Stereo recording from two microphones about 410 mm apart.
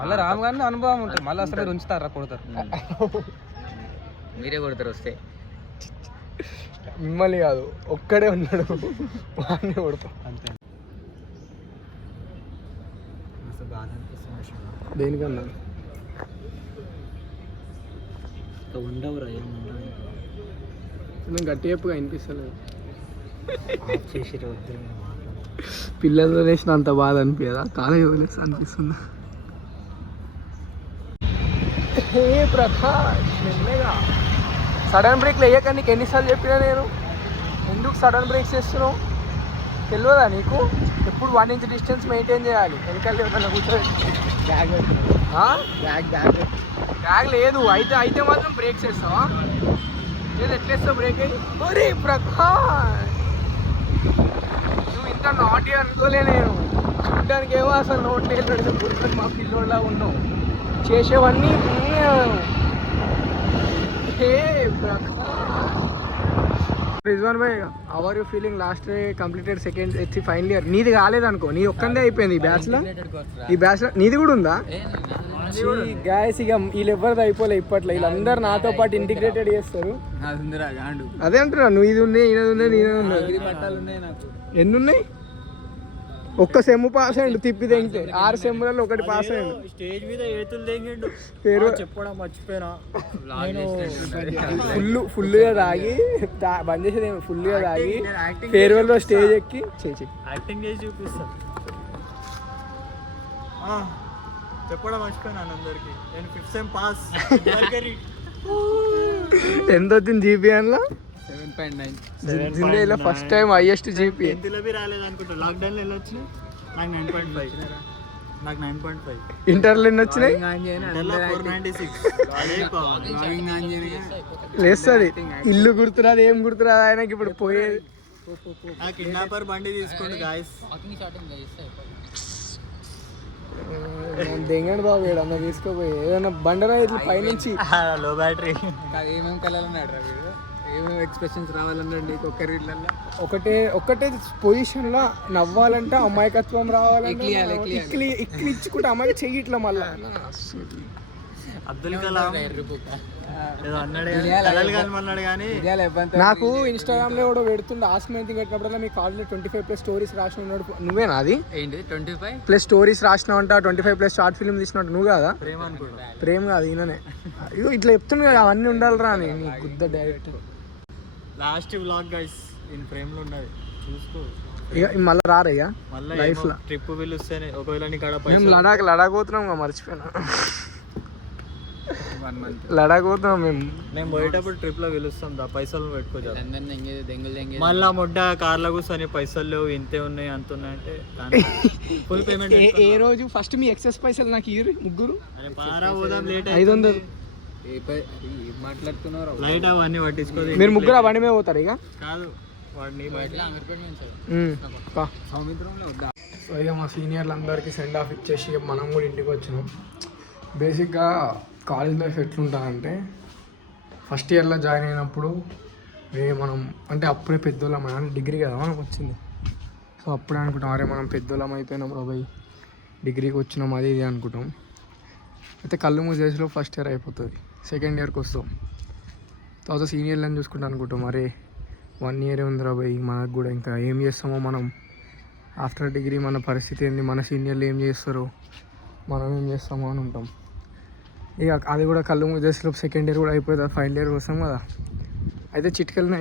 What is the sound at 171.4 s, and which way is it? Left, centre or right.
Speech, right.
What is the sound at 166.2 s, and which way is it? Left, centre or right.
Speech, centre.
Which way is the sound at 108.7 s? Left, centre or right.
Centre.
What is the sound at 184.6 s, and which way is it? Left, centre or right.
Speech, centre.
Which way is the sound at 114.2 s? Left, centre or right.
Left.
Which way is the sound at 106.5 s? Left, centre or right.
Centre.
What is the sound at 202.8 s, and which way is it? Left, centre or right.
Speech, centre.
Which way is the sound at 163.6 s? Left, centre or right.
Left.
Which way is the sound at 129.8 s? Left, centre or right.
Right.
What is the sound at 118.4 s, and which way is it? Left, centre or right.
Speech, centre.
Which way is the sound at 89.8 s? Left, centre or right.
Right.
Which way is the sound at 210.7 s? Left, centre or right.
Centre.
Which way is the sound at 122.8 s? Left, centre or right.
Right.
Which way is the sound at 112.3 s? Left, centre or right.
Centre.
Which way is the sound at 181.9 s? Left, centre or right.
Centre.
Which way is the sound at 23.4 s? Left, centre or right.
Centre.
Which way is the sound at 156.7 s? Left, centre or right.
Centre.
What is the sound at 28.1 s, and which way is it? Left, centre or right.
Speech, right.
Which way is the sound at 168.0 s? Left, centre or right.
Centre.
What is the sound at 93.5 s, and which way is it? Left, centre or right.
Speech, centre.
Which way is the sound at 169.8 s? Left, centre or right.
Left.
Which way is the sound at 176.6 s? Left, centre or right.
Centre.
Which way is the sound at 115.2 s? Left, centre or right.
Right.